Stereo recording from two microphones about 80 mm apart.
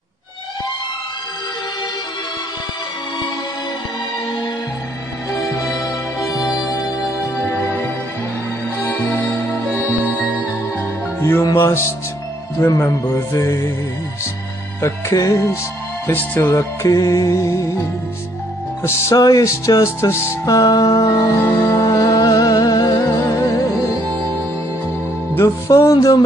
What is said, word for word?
You must remember this, a kiss is still a kiss, a sigh is just a sigh. The phone, the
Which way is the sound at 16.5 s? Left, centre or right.
Left.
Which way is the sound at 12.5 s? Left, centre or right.
Left.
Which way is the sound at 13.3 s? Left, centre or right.
Left.